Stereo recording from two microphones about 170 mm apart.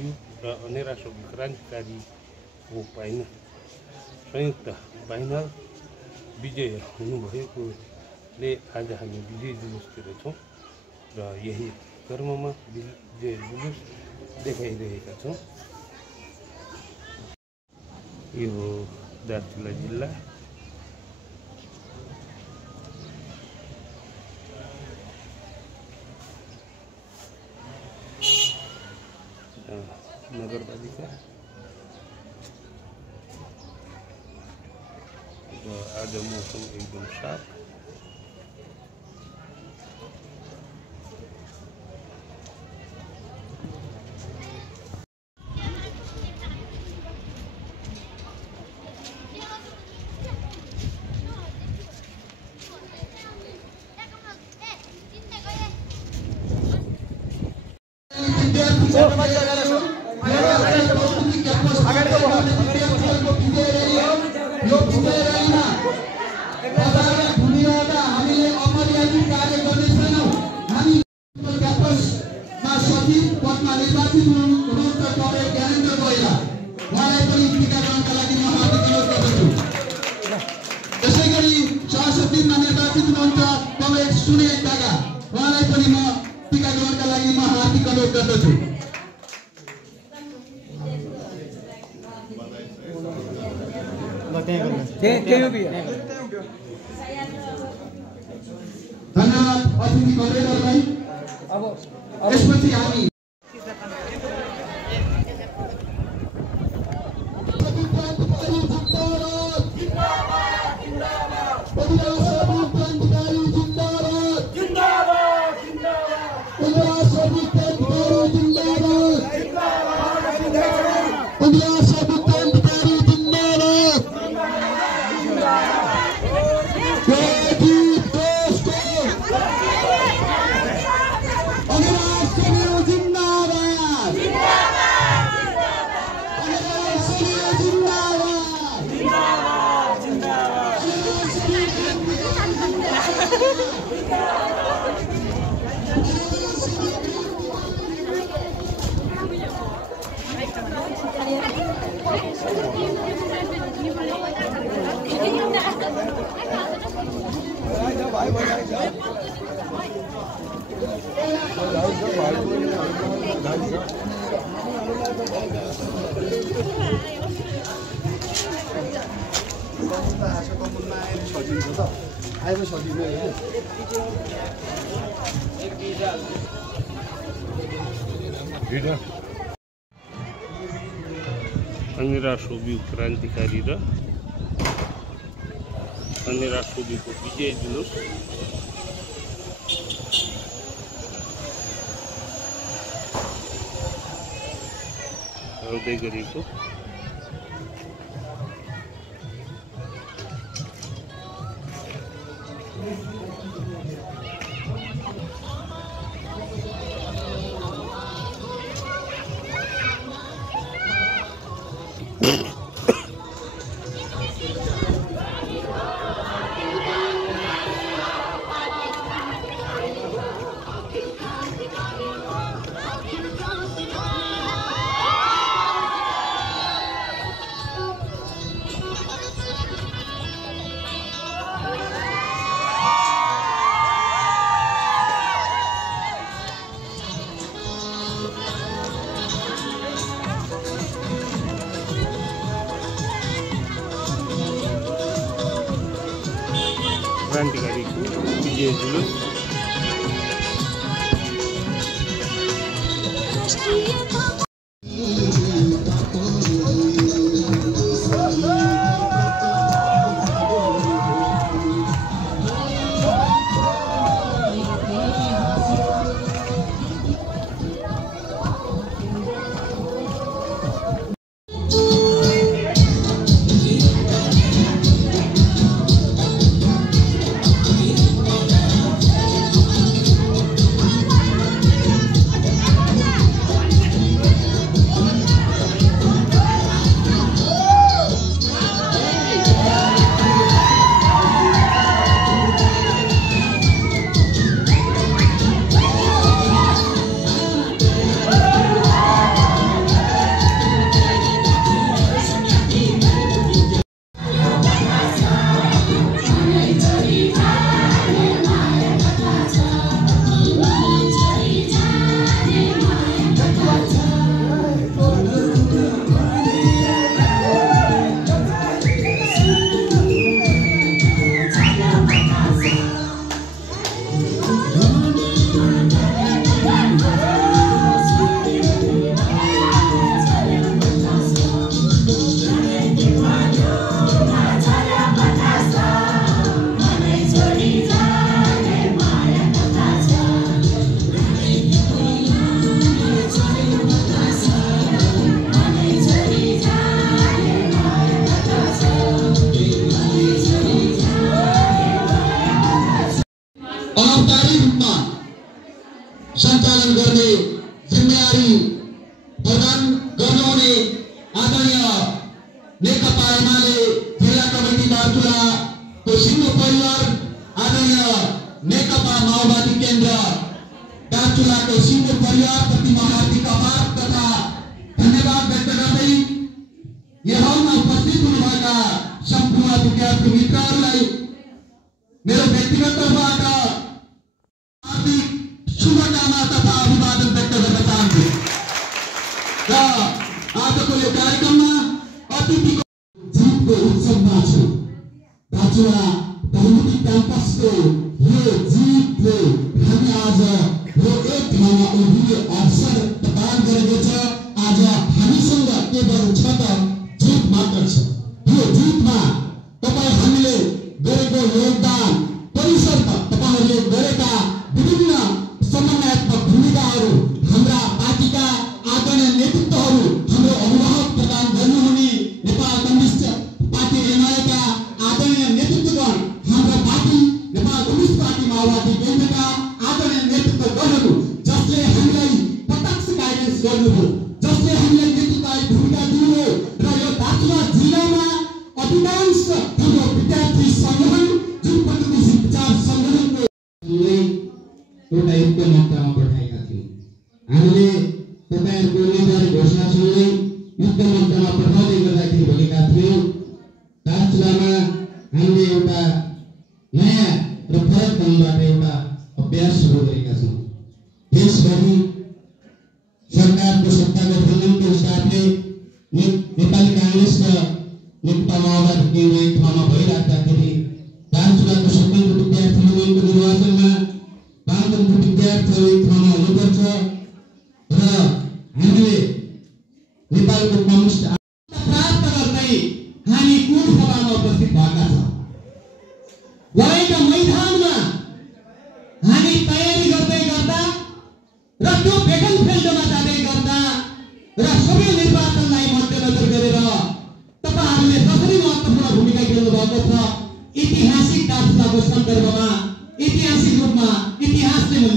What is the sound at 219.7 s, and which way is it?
Music, centre (ahead or behind).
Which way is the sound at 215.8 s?
Centre (ahead or behind).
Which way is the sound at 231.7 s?
5° left (ahead or behind).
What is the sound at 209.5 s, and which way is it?
Children playing, 55° right (ahead or behind).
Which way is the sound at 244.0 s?
5° left (ahead or behind).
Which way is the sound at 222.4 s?
Centre (ahead or behind).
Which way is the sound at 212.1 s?
5° right (ahead or behind).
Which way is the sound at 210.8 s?
60° right (ahead or behind).